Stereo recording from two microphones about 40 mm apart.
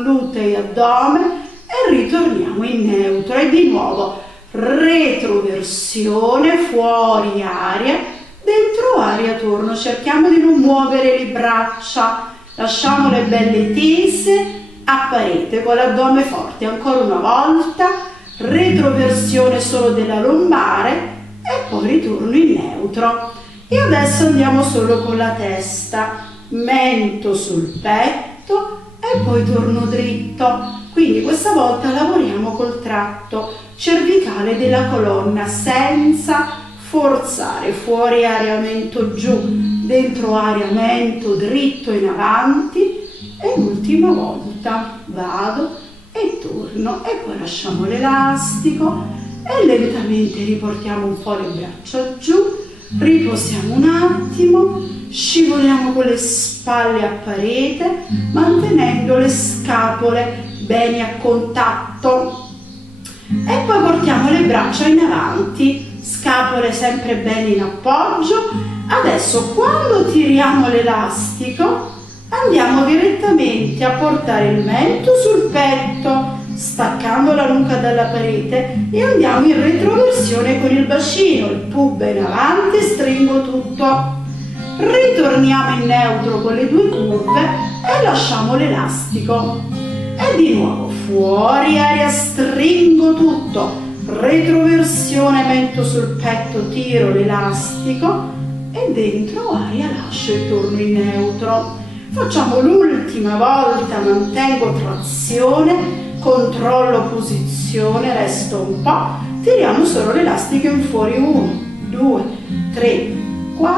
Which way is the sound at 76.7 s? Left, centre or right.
Centre.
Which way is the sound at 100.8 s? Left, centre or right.
Centre.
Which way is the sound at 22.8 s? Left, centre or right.
Centre.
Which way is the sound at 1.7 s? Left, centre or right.
Centre.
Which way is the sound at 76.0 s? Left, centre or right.
Centre.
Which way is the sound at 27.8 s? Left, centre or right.
Centre.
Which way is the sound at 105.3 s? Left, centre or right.
Centre.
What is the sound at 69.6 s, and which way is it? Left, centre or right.
A woman's voice, centre.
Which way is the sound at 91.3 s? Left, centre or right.
Centre.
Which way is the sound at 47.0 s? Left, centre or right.
Centre.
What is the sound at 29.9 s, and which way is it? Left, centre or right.
Music, centre.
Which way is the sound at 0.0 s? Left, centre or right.
Centre.